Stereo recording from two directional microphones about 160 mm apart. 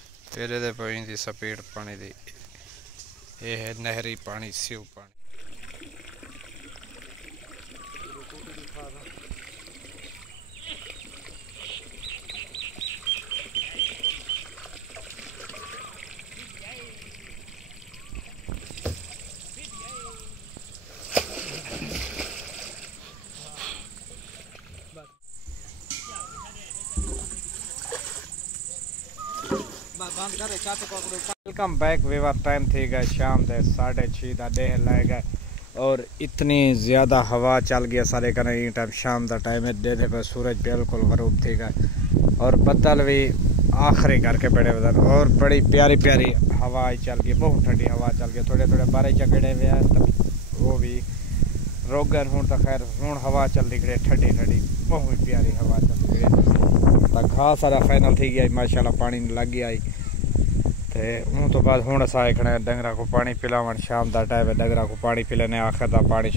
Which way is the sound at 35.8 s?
25° left (ahead or behind).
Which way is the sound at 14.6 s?
5° right (ahead or behind).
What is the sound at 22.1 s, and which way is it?
Splash, 5° right (ahead or behind).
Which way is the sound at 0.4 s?
Centre (ahead or behind).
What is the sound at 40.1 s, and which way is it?
Speech, 15° left (ahead or behind).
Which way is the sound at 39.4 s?
30° left (ahead or behind).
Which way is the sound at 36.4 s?
35° left (ahead or behind).